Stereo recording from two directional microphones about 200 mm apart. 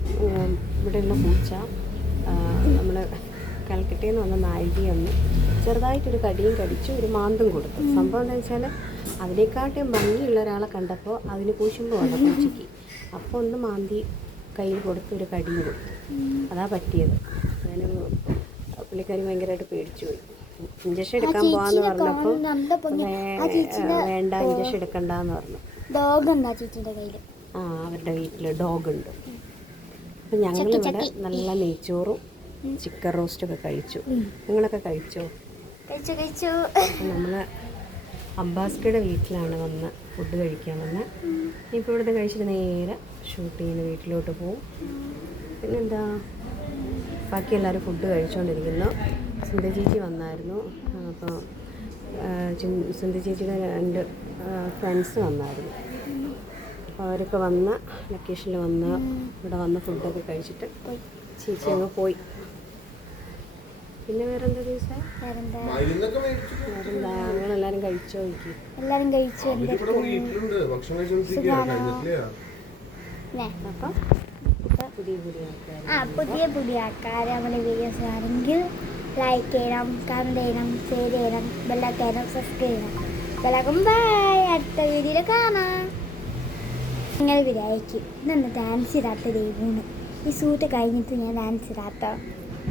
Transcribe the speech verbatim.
ഇവിടെയുള്ള പൂച്ച നമ്മൾ കൽക്കട്ടയിൽ നിന്ന് വന്ന നായികയൊന്ന് ചെറുതായിട്ടൊരു കടിയും കടിച്ചു, ഒരു മാന്തും കൊടുത്തു. സംഭവം എന്താ വെച്ചാൽ അതിനെക്കാട്ടും ഭംഗിയുള്ള ഒരാളെ കണ്ടപ്പോൾ അതിന് കൂശുമ്പോൾ വന്നു പൂച്ചയ്ക്ക്. അപ്പോൾ ഒന്ന് മാന്തി കയ്യിൽ കൊടുത്ത് ഒരു കടിയും കൊടുത്തു. അതാ പറ്റിയത്. ഞാൻ പുള്ളിക്കാരി ഭയങ്കരമായിട്ട് പേടിച്ചു പോയി. ഇഞ്ചക്ഷൻ എടുക്കാൻ പോകാമെന്ന് പറഞ്ഞപ്പോൾ വേണ്ട, ഇഞ്ചക്ഷൻ എടുക്കണ്ടെന്ന് പറഞ്ഞു. ആ അവരുടെ വീട്ടിൽ ഡോഗ് ഉണ്ട്. അപ്പം ഞങ്ങളിവിടെ നല്ല നെയ്ച്ചോറും ചിക്കൻ റോസ്റ്റൊക്കെ കഴിച്ചു. നിങ്ങളൊക്കെ കഴിച്ചോ? കഴിച്ചു കഴിച്ചു നമ്മൾ അബ്ബാസ്കയുടെ വീട്ടിലാണ് വന്ന് ഫുഡ് കഴിക്കാൻ വന്നത്. ഇപ്പോൾ ഇവിടുത്തെ കഴിച്ചിട്ട് നേരെ ഷൂട്ട് ചെയ്യുന്ന വീട്ടിലോട്ട് പോവും. പിന്നെന്താ, ബാക്കി എല്ലാവരും ഫുഡ് കഴിച്ചുകൊണ്ടിരിക്കുന്നു. സിന്ധ ചേച്ചി വന്നായിരുന്നു. അപ്പോൾ സിന്ധ ചേച്ചിയുടെ രണ്ട് ഫ്രണ്ട്സ് വന്നായിരുന്നു. അപ്പോൾ അവരൊക്കെ വന്ന ലൊക്കേഷനിൽ വന്ന് ഇവിടെ വന്ന് ഫുഡൊക്കെ കഴിച്ചിട്ട് ചേച്ചി അങ്ങ് പോയി. പിന്നെ വേറെന്താ ദിവസം വേറെന്താ ഞങ്ങളെല്ലാവരും കഴിച്ചോ? എനിക്ക് എല്ലാവരും കഴിച്ചു. അപ്പം പുതിയ പുതിയ ആൾക്കാർ ആ പുതിയ പുതിയ ആൾക്കാർ നമ്മുടെ വീഡിയോസ് ആണെങ്കിൽ ലൈക്ക് ചെയ്യണം, കമൻറ്റ് ചെയ്യണം, ഷെയർ ചെയ്യണം, ബെല്ലൈക്കൺ ചെയ്യണം, സബ്സ്ക്രൈബ് ചെയ്യണം. എല്ലാവർക്കും ബൈ, അടുത്ത വീഡിയോയിൽ കാണാം. നിങ്ങൾ വിചാരിക്കും ഇന്ന് ഡാൻസ് ഇടാത്ത ദൈവമാണ്, ഈ സൂട്ട് കഴിഞ്ഞിട്ട് ഞാൻ ഡാൻസ് ഇടാത്ത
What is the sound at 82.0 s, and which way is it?
A child's voice, 15° left (ahead or behind).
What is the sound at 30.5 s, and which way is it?
A woman's voice, 25° left (ahead or behind).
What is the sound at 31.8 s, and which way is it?
A woman's voice, centre (ahead or behind).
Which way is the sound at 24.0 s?
5° right (ahead or behind).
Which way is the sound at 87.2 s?
15° left (ahead or behind).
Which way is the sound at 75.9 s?
10° left (ahead or behind).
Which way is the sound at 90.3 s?
15° left (ahead or behind).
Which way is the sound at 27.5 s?
Centre (ahead or behind).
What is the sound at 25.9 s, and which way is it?
A child's voice, 15° left (ahead or behind).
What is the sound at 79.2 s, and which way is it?
A child's voice, 10° left (ahead or behind).